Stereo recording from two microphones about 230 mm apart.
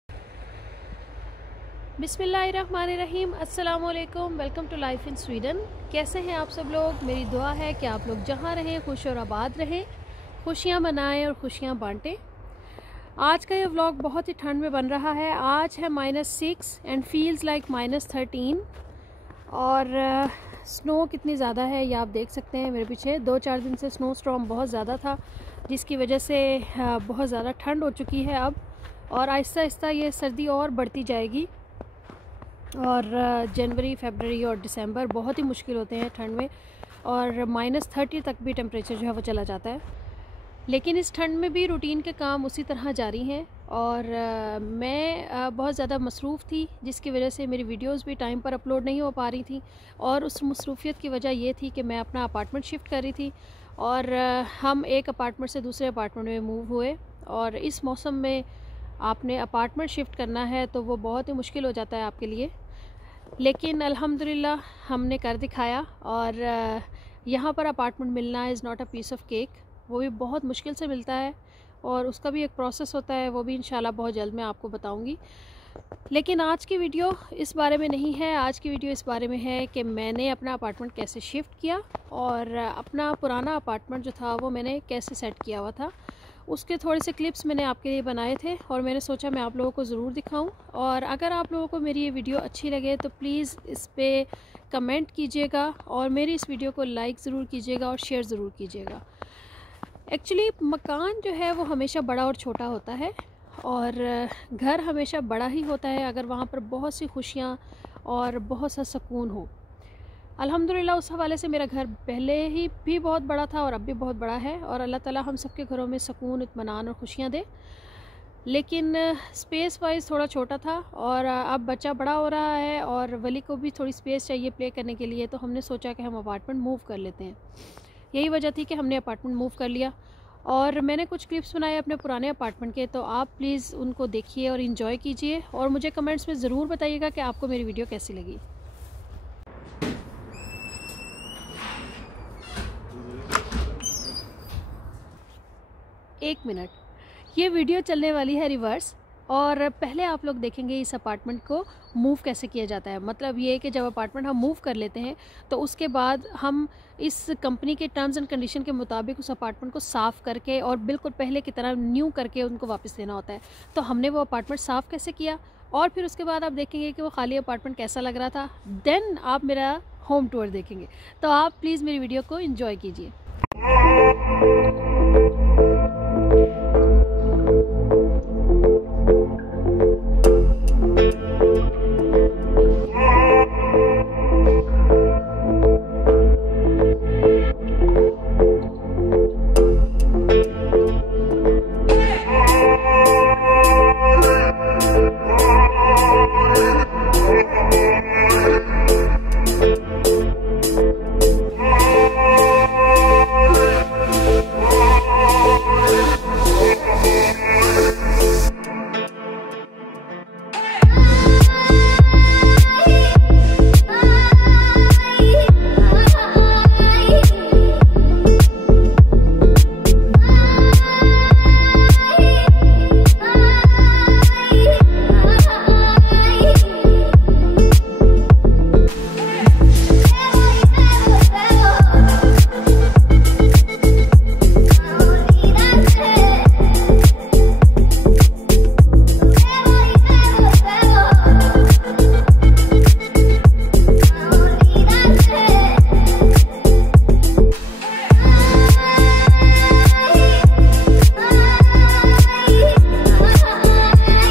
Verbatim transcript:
बिस्मिल्लाहिर्रहमानिर्रहीम, अस्सलाम वालेकुम, welcome to life in Sweden. कैसे हैं आप सब लोग? मेरी दुआ है कि आप लोग जहाँ रहें खुश और आबाद रहें, खुशियाँ मनाएं और खुशियाँ बांटें। आज का ये व्लॉग बहुत ही ठंड में बन रहा है। आज है minus six and feels like minus thirteen और स्नो कितनी ज़्यादा है ये आप देख सकते हैं मेरे पीछे। दो चार दिन से स्नो स्टॉर्म बहुत ज़्यादा था जिसकी वजह से बहुत ज़्यादा ठंड हो चुकी है अब, और आहिस्ता आहिस्ता ये सर्दी और बढ़ती जाएगी। और जनवरी, फरवरी और दिसंबर बहुत ही मुश्किल होते हैं ठंड में, और माइनस थर्टी तक भी टेम्परेचर जो है वो चला जाता है। लेकिन इस ठंड में भी रूटीन के काम उसी तरह जारी हैं, और uh, मैं uh, बहुत ज़्यादा मसरूफ़ थी जिसकी वजह से मेरी वीडियोस भी टाइम पर अपलोड नहीं हो पा रही थी। और उस मसरूफियत की वजह ये थी कि मैं अपना अपार्टमेंट शिफ्ट कर रही थी, और uh, हम एक अपार्टमेंट से दूसरे अपार्टमेंट में मूव हुए। और इस मौसम में आपने अपार्टमेंट शिफ्ट करना है तो वो बहुत ही मुश्किल हो जाता है आपके लिए, लेकिन अल्हम्दुलिल्लाह हमने कर दिखाया। और यहाँ पर अपार्टमेंट मिलना is not a piece of cake, वो भी बहुत मुश्किल से मिलता है और उसका भी एक प्रोसेस होता है, वो भी इंशाल्लाह बहुत जल्द मैं आपको बताऊँगी। लेकिन आज की वीडियो इस बारे में नहीं है। आज की वीडियो इस बारे में है कि मैंने अपना अपार्टमेंट कैसे शिफ्ट किया और अपना पुराना अपार्टमेंट जो था वो मैंने कैसे सेट किया हुआ था। उसके थोड़े से क्लिप्स मैंने आपके लिए बनाए थे और मैंने सोचा मैं आप लोगों को ज़रूर दिखाऊं। और अगर आप लोगों को मेरी ये वीडियो अच्छी लगे तो प्लीज़ इस पर कमेंट कीजिएगा और मेरी इस वीडियो को लाइक ज़रूर कीजिएगा और शेयर ज़रूर कीजिएगा। एक्चुअली मकान जो है वो हमेशा बड़ा और छोटा होता है, और घर हमेशा बड़ा ही होता है अगर वहाँ पर बहुत सी खुशियाँ और बहुत सा सुकून हो। अल्हम्दुलिल्लाह उस हवाले से मेरा घर पहले ही भी बहुत बड़ा था और अब भी बहुत बड़ा है, और अल्लाह ताला हम सबके घरों में सुकून, इत्मीनान और खुशियाँ दे। लेकिन स्पेस वाइज थोड़ा छोटा था, और अब बच्चा बड़ा हो रहा है और वली को भी थोड़ी स्पेस चाहिए प्ले करने के लिए, तो हमने सोचा कि हम अपार्टमेंट मूव कर लेते हैं। यही वजह थी कि हमने अपार्टमेंट मूव कर लिया। और मैंने कुछ क्लिप्स बनाए अपने पुराने अपार्टमेंट के, तो आप प्लीज़ उनको देखिए और इन्जॉय कीजिए, और मुझे कमेंट्स में ज़रूर बताइएगा कि आपको मेरी वीडियो कैसी लगी। एक मिनट, ये वीडियो चलने वाली है रिवर्स, और पहले आप लोग देखेंगे इस अपार्टमेंट को मूव कैसे किया जाता है। मतलब ये कि जब अपार्टमेंट हम मूव कर लेते हैं तो उसके बाद हम इस कंपनी के टर्म्स एंड कंडीशन के मुताबिक उस अपार्टमेंट को साफ़ करके और बिल्कुल पहले की तरह न्यू करके उनको वापस देना होता है। तो हमने वो अपार्टमेंट साफ़ कैसे किया, और फिर उसके बाद आप देखेंगे कि वो खाली अपार्टमेंट कैसा लग रहा था। देन आप मेरा होम टूर देखेंगे। तो आप प्लीज़ मेरी वीडियो को एंजॉय कीजिए।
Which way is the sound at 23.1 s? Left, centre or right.
Centre.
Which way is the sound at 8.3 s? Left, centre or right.
Centre.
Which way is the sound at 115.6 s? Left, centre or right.
Centre.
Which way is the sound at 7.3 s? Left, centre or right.
Centre.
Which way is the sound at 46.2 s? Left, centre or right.
Centre.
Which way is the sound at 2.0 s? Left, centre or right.
Centre.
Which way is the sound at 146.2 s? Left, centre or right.
Centre.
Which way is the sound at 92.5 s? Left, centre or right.
Centre.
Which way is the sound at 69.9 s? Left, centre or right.
Centre.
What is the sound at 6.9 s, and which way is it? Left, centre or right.
Speech, right.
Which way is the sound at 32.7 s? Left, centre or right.
Centre.